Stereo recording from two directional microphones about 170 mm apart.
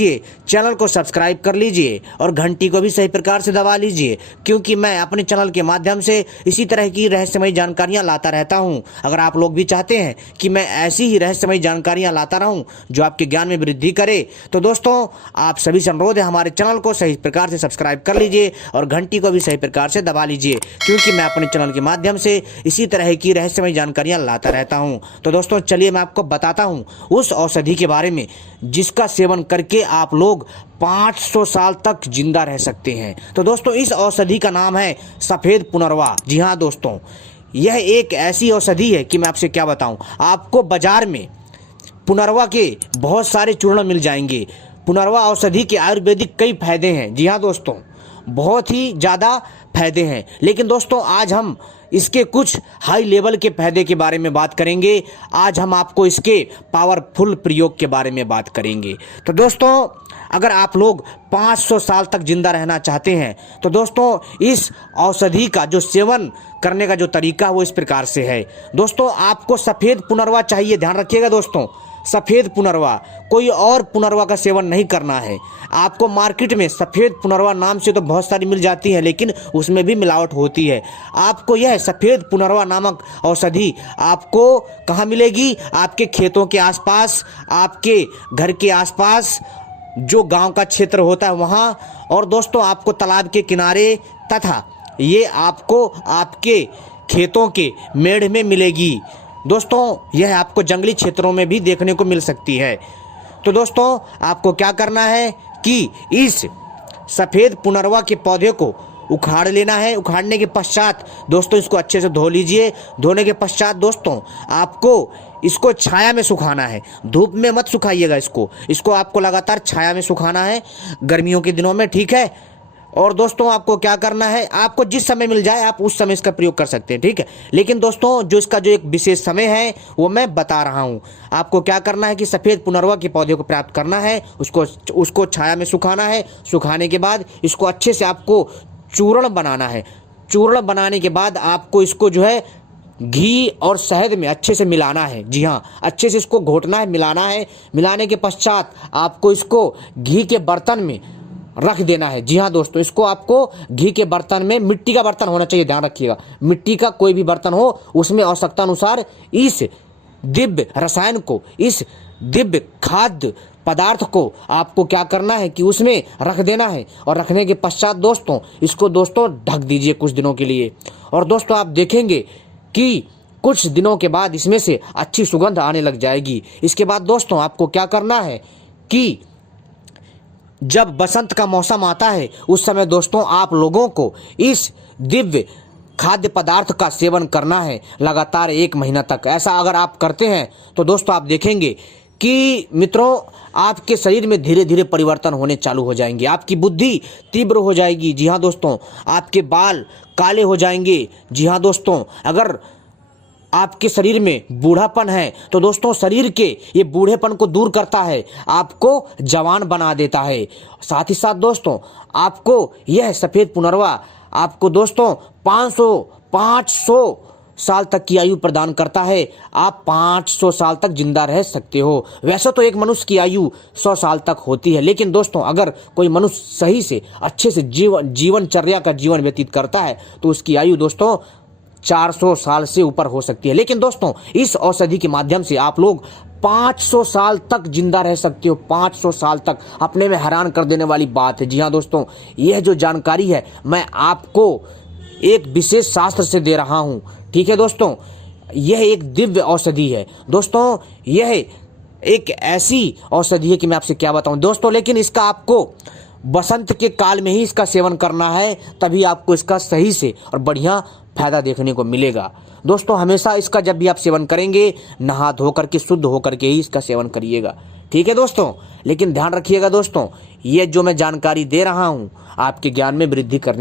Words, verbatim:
Channel को subscribe कर लीजिए और घंटी को भी सही प्रकार से दबा लीजिए, क्योंकि मैं अपने चैनल के माध्यम से इसी तरह की रहस्यमयी जानकारियां लाता रहता हूं। अगर आप लोग भी चाहते हैं कि मैं ऐसी ही रहस्यमयी जानकारियां लाता रहूं जो आपके ज्ञान में वृद्धि करे, तो दोस्तों आप सभी से अनुरोध है हमारे चैनल को सही प्रकार से सब्सक्राइब कर लीजिए और घंटी को भी सही प्रकार से दबा लीजिए, क्योंकि मैं अपने चैनल के माध्यम से इसी तरह की रहस्यमयी जानकारियां लाता रहता हूं। तो दोस्तों चलिए मैं आपको बताता हूं उस औषधि के बारे में जिसका सेवन करके आप लोग पाँच सौ साल तक जिंदा रह सकते हैं। तो दोस्तों इस औषधि का नाम है सफेद पुनर्वा। जी हाँ दोस्तों, यह एक ऐसी औषधि है कि मैं आपसे क्या बताऊं, आपको बाजार में पुनर्वा के बहुत सारे चूर्ण मिल जाएंगे। पुनर्वा औषधि के आयुर्वेदिक कई फायदे हैं। जी हाँ दोस्तों, बहुत ही ज़्यादा फायदे हैं, लेकिन दोस्तों आज हम इसके कुछ हाई लेवल के फायदे के बारे में बात करेंगे। आज हम आपको इसके पावरफुल प्रयोग के बारे में बात करेंगे। तो दोस्तों अगर आप लोग पाँच सौ साल तक जिंदा रहना चाहते हैं तो दोस्तों इस औषधि का जो सेवन करने का जो तरीका वो इस प्रकार से है। दोस्तों आपको सफ़ेद पुनर्वा चाहिए, ध्यान रखिएगा दोस्तों, सफ़ेद पुनर्वा, कोई और पुनर्वा का सेवन नहीं करना है। आपको मार्केट में सफ़ेद पुनर्वा नाम से तो बहुत सारी मिल जाती है, लेकिन उसमें भी मिलावट होती है। आपको यह सफ़ेद पुनर्वा नामक औषधि आपको कहाँ मिलेगी? आपके खेतों के आसपास, आपके घर के आसपास, जो गांव का क्षेत्र होता है वहाँ, और दोस्तों आपको तालाब के किनारे, तथा ये आपको आपके खेतों के मेढ़ में मिलेगी। दोस्तों यह आपको जंगली क्षेत्रों में भी देखने को मिल सकती है। तो दोस्तों आपको क्या करना है कि इस सफ़ेद पुनर्वा के पौधे को उखाड़ लेना है। उखाड़ने के पश्चात दोस्तों इसको अच्छे से धो लीजिए। धोने के पश्चात दोस्तों आपको इसको छाया में सुखाना है, धूप में मत सुखाइएगा इसको। इसको आपको लगातार छाया में सुखाना है गर्मियों के दिनों में, ठीक है। और दोस्तों आपको क्या करना है, आपको जिस समय मिल जाए आप उस समय इसका प्रयोग कर सकते हैं, ठीक है। लेकिन दोस्तों जो इसका जो एक विशेष समय है वो मैं बता रहा हूँ। आपको क्या करना है कि सफ़ेद पुनर्वा के पौधे को प्राप्त करना है, उसको उसको छाया में सुखाना है। सुखाने के बाद इसको अच्छे से आपको चूर्ण बनाना है। चूर्ण बनाने के बाद आपको इसको जो है घी और शहद में अच्छे से मिलाना है। जी हाँ, अच्छे से इसको घोटना है, मिलाना है। मिलाने के पश्चात आपको इसको घी के बर्तन में रख देना है। जी हाँ दोस्तों, इसको आपको घी के बर्तन में, मिट्टी का बर्तन होना चाहिए, ध्यान रखिएगा, मिट्टी का कोई भी बर्तन हो, उसमें आवश्यकता अनुसार इस दिव्य रसायन को, इस दिव्य खाद्य पदार्थ को आपको क्या करना है कि उसमें रख देना है। और रखने के पश्चात दोस्तों इसको दोस्तों ढक दीजिए कुछ दिनों के लिए। और दोस्तों आप देखेंगे कि कुछ दिनों के बाद इसमें से अच्छी सुगंध आने लग जाएगी। इसके बाद दोस्तों आपको क्या करना है कि जब बसंत का मौसम आता है उस समय दोस्तों आप लोगों को इस दिव्य खाद्य पदार्थ का सेवन करना है लगातार एक महीना तक। ऐसा अगर आप करते हैं तो दोस्तों आप देखेंगे कि मित्रों आपके शरीर में धीरे धीरे परिवर्तन होने चालू हो जाएंगे। आपकी बुद्धि तीव्र हो जाएगी। जी हाँ दोस्तों, आपके बाल काले हो जाएंगे। जी हाँ दोस्तों, अगर आपके शरीर में बूढ़ापन है तो दोस्तों शरीर के ये बूढ़ेपन को दूर करता है, आपको जवान बना देता है। साथ ही साथ दोस्तों आपको यह सफ़ेद पुनर्वा आपको दोस्तों पाँच सौ पाँच सौ साल तक की आयु प्रदान करता है। आप पाँच सौ साल तक जिंदा रह सकते हो। वैसे तो एक मनुष्य की आयु सौ साल तक होती है, लेकिन दोस्तों अगर कोई मनुष्य सही से अच्छे से जीवन जीवनचर्या का जीवन व्यतीत करता है तो उसकी आयु दोस्तों चार सौ साल से ऊपर हो सकती है। लेकिन दोस्तों इस औषधि के माध्यम से आप लोग पाँच सौ साल तक जिंदा रह सकते हो। पाँच सौ साल तक, अपने में हैरान कर देने वाली बात है। जी हाँ दोस्तों, यह जो जानकारी है मैं आपको एक विशेष शास्त्र से दे रहा हूँ, ठीक है दोस्तों। यह एक दिव्य औषधि है दोस्तों, यह एक ऐसी औषधि है कि मैं आपसे क्या बताऊँ दोस्तों। लेकिन इसका आपको बसंत के काल में ही इसका सेवन करना है, तभी आपको इसका सही से और बढ़िया फायदा देखने को मिलेगा। दोस्तों हमेशा इसका जब भी आप सेवन करेंगे नहा धो करके शुद्ध होकर के ही इसका सेवन करिएगा, ठीक है दोस्तों। लेकिन ध्यान रखिएगा दोस्तों, ये जो मैं जानकारी दे रहा हूँ आपके ज्ञान में वृद्धि करने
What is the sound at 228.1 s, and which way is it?
A man's voice, 35° left (ahead or behind).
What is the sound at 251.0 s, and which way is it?
Speech, 35° left (ahead or behind).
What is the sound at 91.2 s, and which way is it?
Speech, 45° left (ahead or behind).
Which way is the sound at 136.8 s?
45° left (ahead or behind).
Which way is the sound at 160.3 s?
40° left (ahead or behind).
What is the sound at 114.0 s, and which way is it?
Speech, 45° left (ahead or behind).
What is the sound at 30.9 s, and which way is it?
A man's voice, 55° left (ahead or behind).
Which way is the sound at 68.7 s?
40° left (ahead or behind).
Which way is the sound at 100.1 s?
55° left (ahead or behind).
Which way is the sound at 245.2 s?
40° left (ahead or behind).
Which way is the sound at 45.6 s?
45° left (ahead or behind).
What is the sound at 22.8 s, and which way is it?
Speech, 50° left (ahead or behind).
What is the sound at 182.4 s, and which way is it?
Speech, 30° left (ahead or behind).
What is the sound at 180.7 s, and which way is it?
Speech, 45° left (ahead or behind).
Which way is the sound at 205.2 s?
35° left (ahead or behind).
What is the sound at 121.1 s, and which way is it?
Speech, 60° left (ahead or behind).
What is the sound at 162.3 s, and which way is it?
Speech, 45° left (ahead or behind).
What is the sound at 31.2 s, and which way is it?
Speech, 40° left (ahead or behind).